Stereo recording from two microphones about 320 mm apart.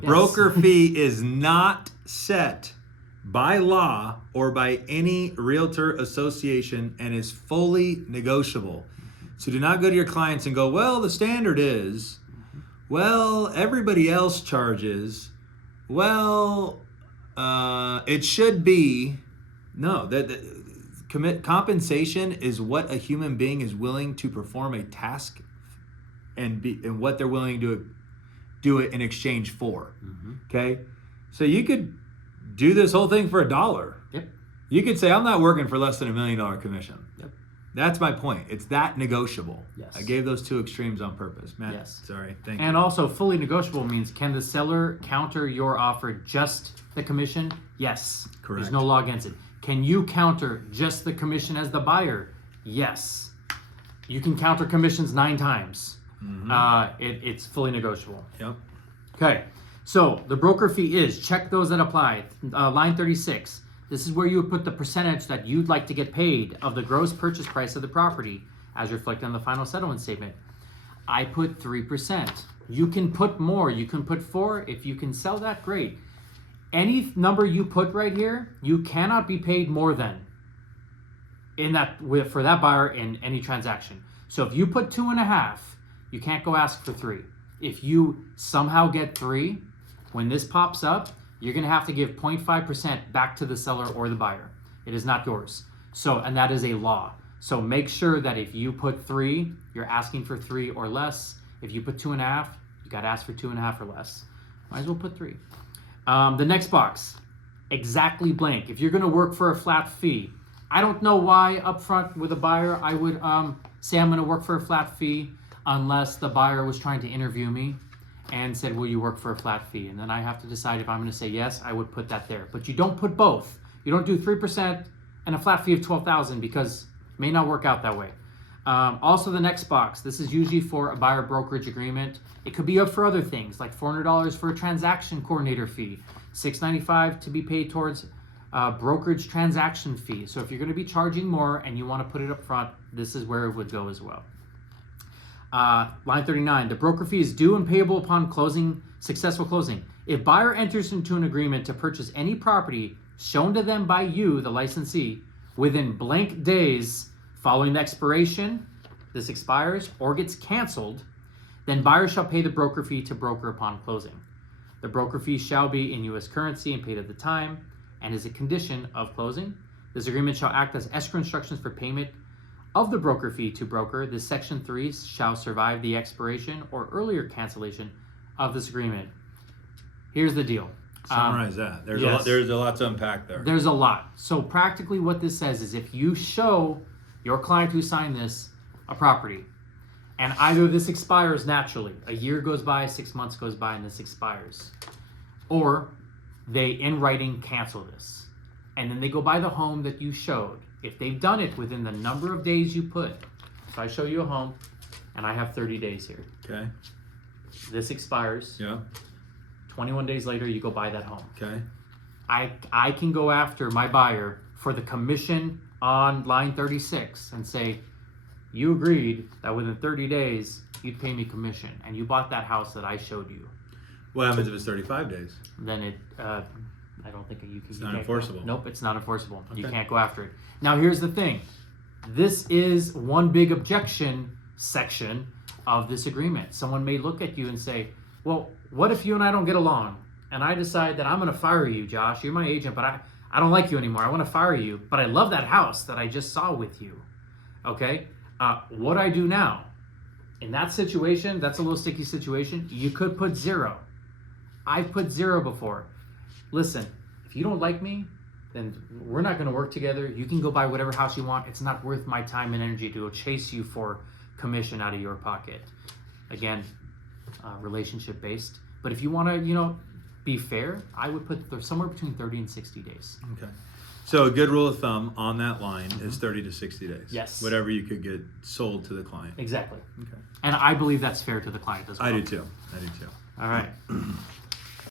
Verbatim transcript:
Yes. Broker fee is not set by law or by any realtor association and is fully negotiable. So do not go to your clients and go, well, the standard is, well, everybody else charges, well, uh, it should be. No, that, that commit compensation is what a human being is willing to perform a task and be and what they're willing to do it in exchange for. Mm-hmm. Okay, so you could do this whole thing for a dollar. Yep. You could say, I'm not working for less than a million dollar commission. Yep. That's my point. It's that negotiable. Yes. I gave those two extremes on purpose. Matt, yes. Sorry. Thank and you. And also fully negotiable means, can the seller counter your offer just the commission? Yes. Correct. There's no law against it. Can you counter just the commission as the buyer? Yes. You can counter commissions nine times. Mm-hmm. Uh, it, it's fully negotiable. Yep. Okay. So the broker fee is, check those that apply. Uh, line thirty-six. This is where you would put the percentage that you'd like to get paid of the gross purchase price of the property as reflected on the final settlement statement. I put three percent. You can put more. You can put four. If you can sell that, great. Any number you put right here, you cannot be paid more than in that with for that buyer in any transaction. So if you put two and a half, you can't go ask for three. If you somehow get three, when this pops up, you're going to have to give zero point five percent back to the seller or the buyer. It is not yours. So, and that is a law. So make sure that if you put three, you're asking for three or less. If you put two and a half, you got to ask for two and a half or less. Might as well put three. Um, the next box, exactly blank. If you're going to work for a flat fee, I don't know why up front with a buyer I would um, say I'm going to work for a flat fee unless the buyer was trying to interview me and said, will you work for a flat fee? And then I have to decide if I'm going to say yes, I would put that there. But you don't put both. You don't do three percent and a flat fee of twelve thousand dollars because it may not work out that way. Um, also the next box, this is usually for a buyer brokerage agreement. It could be up for other things like four hundred dollars for a transaction coordinator fee, six ninety-five to be paid towards uh, brokerage transaction fee. So if you're going to be charging more and you want to put it up front, this is where it would go as well. Uh, line thirty-nine, the broker fee is due and payable upon closing, successful closing. If buyer enters into an agreement to purchase any property shown to them by you, the licensee, within blank days following the expiration, this expires or gets canceled, then buyer shall pay the broker fee to broker upon closing. The broker fee shall be in U S currency and paid at the time and is a condition of closing. This agreement shall act as escrow instructions for payment of the broker fee to broker. This section three shall survive the expiration or earlier cancellation of this agreement. Here's the deal. Summarize um, that. There's, yes. a lot, there's a lot to unpack there. There's a lot. So practically what this says is if you show your client who signed this a property and either this expires naturally, a year goes by, six months goes by and this expires, or they in writing cancel this and then they go buy the home that you showed. If they've done it within the number of days you put, so I show you a home and I have thirty days here. Okay. This expires. Yeah. twenty-one days later, you go buy that home. Okay. I I can go after my buyer for the commission on line thirty-six and say, you agreed that within thirty days, you'd pay me commission and you bought that house that I showed you. What happens if it's thirty-five days? Then it, uh, I don't think you can. It's you not enforceable. Nope, it's not enforceable. Okay. You can't go after it. Now here's the thing. This is one big objection section of this agreement. Someone may look at you and say, well, what if you and I don't get along and I decide that I'm going to fire you, Josh? You're my agent, but I, I don't like you anymore. I want to fire you, but I love that house that I just saw with you. Okay? Uh, what do I do now? In that situation, that's a little sticky situation. You could put zero. I've put zero before. Listen, if you don't like me, then we're not going to work together. You can go buy whatever house you want. It's not worth my time and energy to go chase you for commission out of your pocket. Again, uh, relationship based. But if you want to, you know, be fair, I would put th- somewhere between thirty and sixty days. Okay. So a good rule of thumb on that line mm-hmm. is thirty to sixty days. Yes. Whatever you could get sold to the client. Exactly. Okay. And I believe that's fair to the client as well. I do too. I do too. All right.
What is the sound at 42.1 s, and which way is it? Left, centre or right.
Speech, centre.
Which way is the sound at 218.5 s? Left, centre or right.
Centre.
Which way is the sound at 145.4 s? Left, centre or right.
Centre.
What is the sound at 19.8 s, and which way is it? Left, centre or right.
Speech, centre.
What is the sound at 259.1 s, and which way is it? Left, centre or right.
Speech, centre.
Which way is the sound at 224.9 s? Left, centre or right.
Centre.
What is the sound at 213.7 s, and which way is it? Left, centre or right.
Speech, centre.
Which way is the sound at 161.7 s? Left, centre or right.
Centre.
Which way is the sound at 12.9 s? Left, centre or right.
Centre.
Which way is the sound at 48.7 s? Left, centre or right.
Centre.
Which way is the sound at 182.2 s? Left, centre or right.
Centre.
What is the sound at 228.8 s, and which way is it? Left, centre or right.
Speech, centre.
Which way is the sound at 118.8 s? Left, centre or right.
Centre.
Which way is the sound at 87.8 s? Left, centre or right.
Centre.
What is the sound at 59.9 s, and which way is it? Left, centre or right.
Speech, centre.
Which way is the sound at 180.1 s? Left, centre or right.
Centre.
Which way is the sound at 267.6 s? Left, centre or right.
Centre.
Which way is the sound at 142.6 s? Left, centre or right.
Centre.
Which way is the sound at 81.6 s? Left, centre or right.
Centre.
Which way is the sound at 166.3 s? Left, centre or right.
Centre.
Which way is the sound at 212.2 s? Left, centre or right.
Centre.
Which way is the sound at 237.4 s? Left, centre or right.
Centre.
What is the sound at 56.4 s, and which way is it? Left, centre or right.
Speech, centre.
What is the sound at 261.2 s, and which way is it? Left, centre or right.
Speech, centre.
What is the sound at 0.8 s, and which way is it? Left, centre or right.
Speech, centre.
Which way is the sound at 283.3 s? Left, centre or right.
Centre.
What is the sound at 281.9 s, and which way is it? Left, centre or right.
Speech, centre.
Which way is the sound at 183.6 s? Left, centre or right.
Centre.